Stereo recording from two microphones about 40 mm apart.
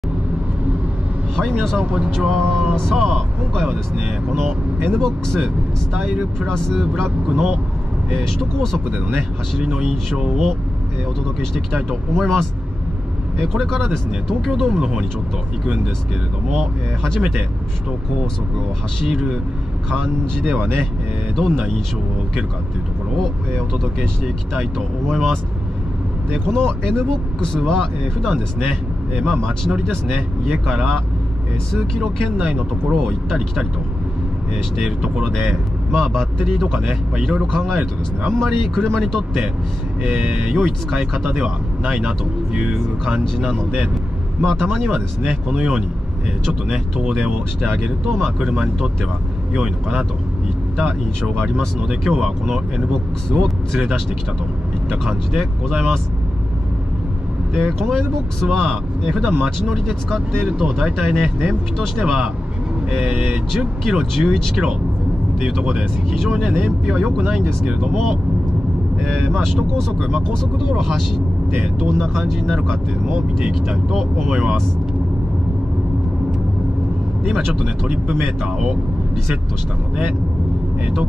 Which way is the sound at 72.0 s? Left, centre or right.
Centre.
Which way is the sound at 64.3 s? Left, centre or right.
Centre.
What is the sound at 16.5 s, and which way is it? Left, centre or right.
Speech, centre.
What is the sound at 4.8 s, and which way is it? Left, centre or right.
Speech, centre.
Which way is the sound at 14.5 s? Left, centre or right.
Centre.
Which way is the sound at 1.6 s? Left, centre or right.
Centre.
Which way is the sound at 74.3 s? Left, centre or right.
Centre.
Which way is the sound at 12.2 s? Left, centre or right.
Centre.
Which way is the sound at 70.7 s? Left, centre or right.
Centre.